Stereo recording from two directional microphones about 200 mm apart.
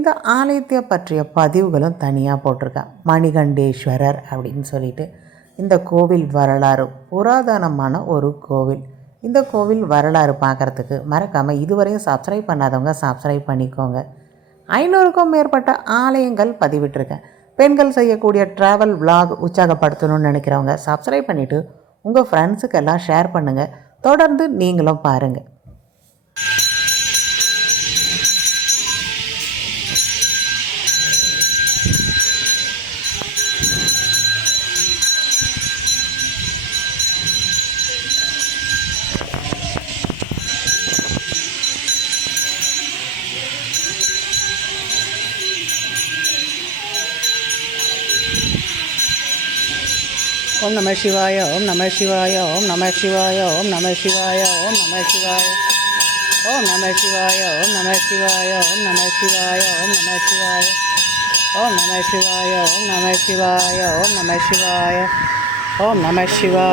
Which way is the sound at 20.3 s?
20° right (ahead or behind).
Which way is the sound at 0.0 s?
25° right (ahead or behind).